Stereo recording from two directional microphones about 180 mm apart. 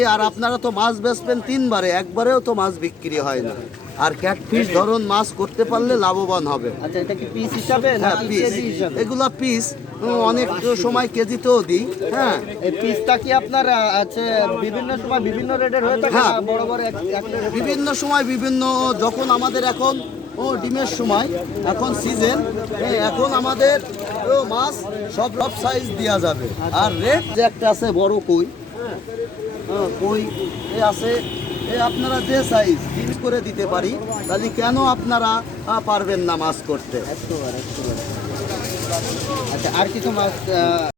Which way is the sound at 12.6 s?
35° left (ahead or behind).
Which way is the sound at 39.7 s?
35° left (ahead or behind).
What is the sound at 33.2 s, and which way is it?
Speech, 15° left (ahead or behind).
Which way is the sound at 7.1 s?
30° left (ahead or behind).